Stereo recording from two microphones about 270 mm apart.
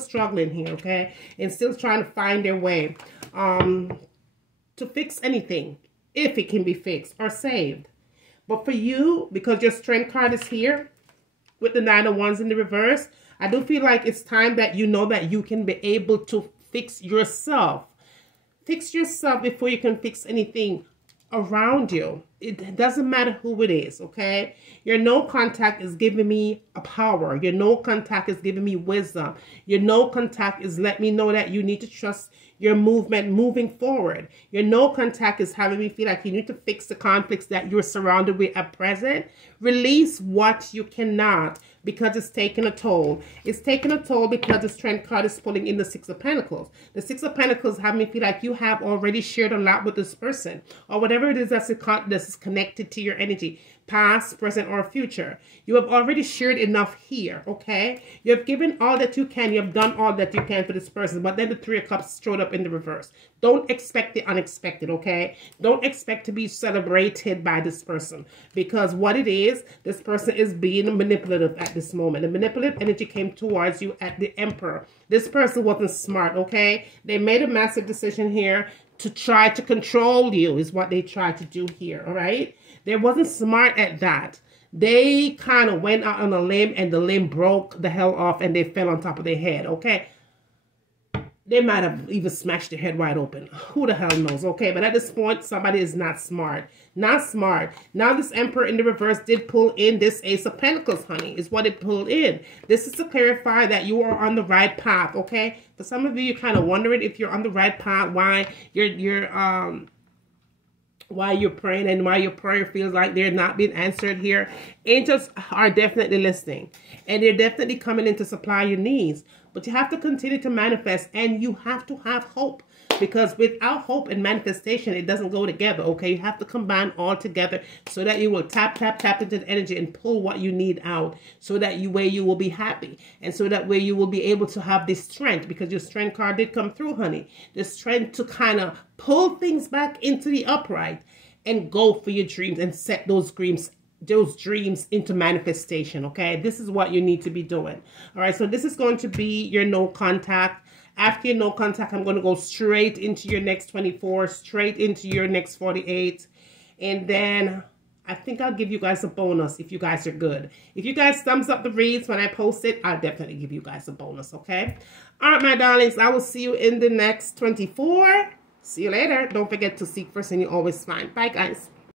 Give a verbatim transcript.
struggling here, okay? And still trying to find their way um, to fix anything, if it can be fixed or saved. But for you, because your Strength card is here with the Nine of Wands in the reverse, I do feel like it's time that you know that you can be able to fix yourself. Fix yourself before you can fix anything around you. It doesn't matter who it is, okay? Your no contact is giving me a power. Your no contact is giving me wisdom. Your no contact is letting me know that you need to trust your movement moving forward. Your no contact is having me feel like you need to fix the conflicts that you're surrounded with at present. Release what you cannot, because it's taking a toll. It's taking a toll because the Strength card is pulling in the Six of Pentacles. The Six of Pentacles have me feel like you have already shared a lot with this person, or whatever it is that's this is connected to your energy, past, present, or future. You have already shared enough here, okay? You have given all that you can. You have done all that you can for this person, but then the Three of Cups showed up in the reverse. Don't expect the unexpected, okay? Don't expect to be celebrated by this person, because what it is, this person is being manipulative at this moment. The manipulative energy came towards you at the Emperor. This person wasn't smart, okay? They made a massive decision here to try to control you, is what they tried to do here, all right? They wasn't smart at that. They kind of went out on a limb, and the limb broke the hell off, and they fell on top of their head, okay? They might have even smashed their head wide open. Who the hell knows, okay? But at this point, somebody is not smart. Not smart. Now, this Emperor in the reverse did pull in this Ace of Pentacles, honey, is what it pulled in. This is to clarify that you are on the right path, okay? For some of you, you're kind of wondering if you're on the right path, why you're, you're, um... why you're praying and why your prayer feels like they're not being answered here. Angels are definitely listening, and they're definitely coming in to supply your needs. But you have to continue to manifest, and you have to have hope, because without hope and manifestation, it doesn't go together, okay? You have to combine all together so that you will tap, tap, tap into the energy and pull what you need out, so that you way you will be happy, and so that way you will be able to have this strength, because your Strength card did come through, honey. The strength to kind of pull things back into the upright and go for your dreams and set those dreams those dreams into manifestation, okay? This is what you need to be doing. All right, so this is going to be your no contact. After your no contact, I'm going to go straight into your next twenty-four, straight into your next forty-eight, and then I think I'll give you guys a bonus if you guys are good. If you guys thumbs up the reads when I post it, I'll definitely give you guys a bonus, okay? All right, my darlings, I will see you in the next twenty-four. See you later. Don't forget to seek first and you always find. Bye, guys.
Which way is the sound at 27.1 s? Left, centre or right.
Centre.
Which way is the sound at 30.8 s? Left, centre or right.
Centre.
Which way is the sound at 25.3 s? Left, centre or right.
Centre.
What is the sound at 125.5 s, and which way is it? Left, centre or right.
Speech, centre.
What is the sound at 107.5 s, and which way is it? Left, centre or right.
Speech, left.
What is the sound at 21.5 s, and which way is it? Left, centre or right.
Speech, centre.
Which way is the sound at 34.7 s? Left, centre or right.
Centre.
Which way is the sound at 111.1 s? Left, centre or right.
Centre.